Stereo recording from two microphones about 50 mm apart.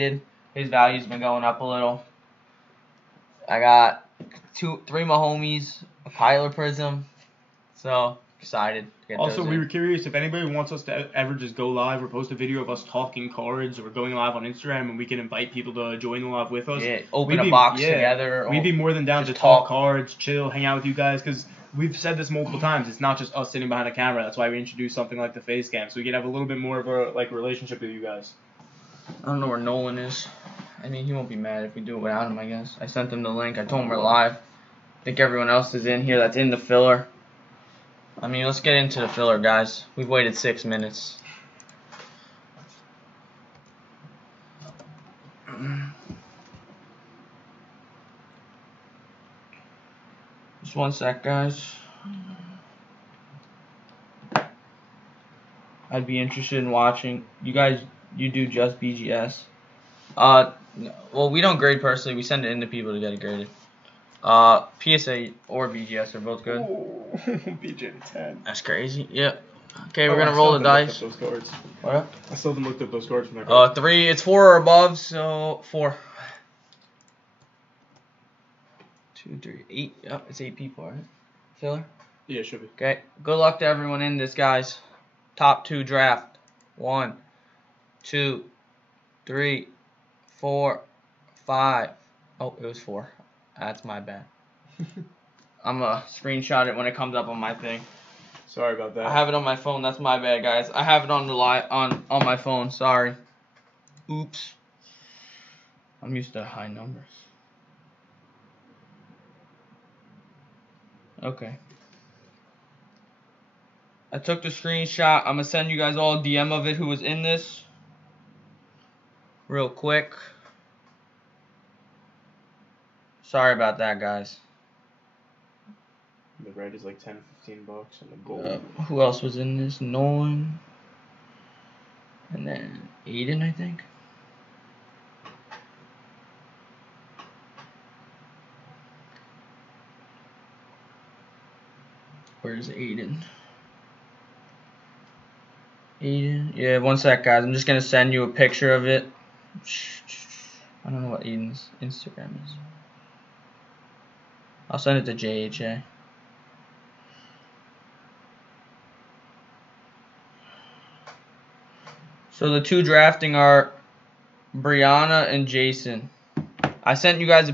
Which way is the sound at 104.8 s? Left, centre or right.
Left.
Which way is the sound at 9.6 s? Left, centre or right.
Right.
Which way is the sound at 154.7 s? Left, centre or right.
Centre.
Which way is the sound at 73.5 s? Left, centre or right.
Centre.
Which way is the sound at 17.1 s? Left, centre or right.
Centre.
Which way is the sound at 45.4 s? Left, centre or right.
Left.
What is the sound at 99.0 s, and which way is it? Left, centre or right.
A man's voice, centre.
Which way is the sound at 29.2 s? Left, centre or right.
Left.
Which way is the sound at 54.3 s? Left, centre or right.
Left.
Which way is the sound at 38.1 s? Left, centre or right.
Centre.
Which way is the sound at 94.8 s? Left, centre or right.
Right.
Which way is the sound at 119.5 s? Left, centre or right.
Centre.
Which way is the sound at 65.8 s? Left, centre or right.
Left.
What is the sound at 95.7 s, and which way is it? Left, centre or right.
Speech, left.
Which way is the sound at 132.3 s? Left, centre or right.
Centre.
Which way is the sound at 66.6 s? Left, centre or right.
Centre.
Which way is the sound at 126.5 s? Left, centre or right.
Centre.